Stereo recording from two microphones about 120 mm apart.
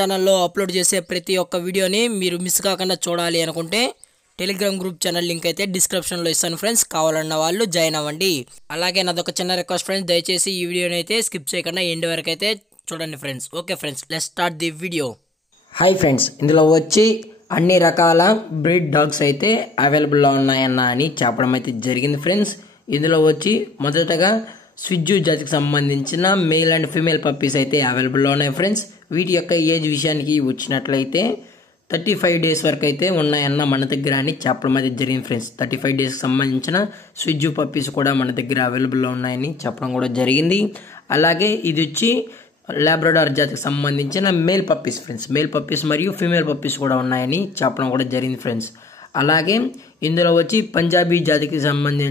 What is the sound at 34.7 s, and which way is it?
Speech, 35° left (ahead or behind).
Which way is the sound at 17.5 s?
25° left (ahead or behind).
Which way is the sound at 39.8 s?
5° left (ahead or behind).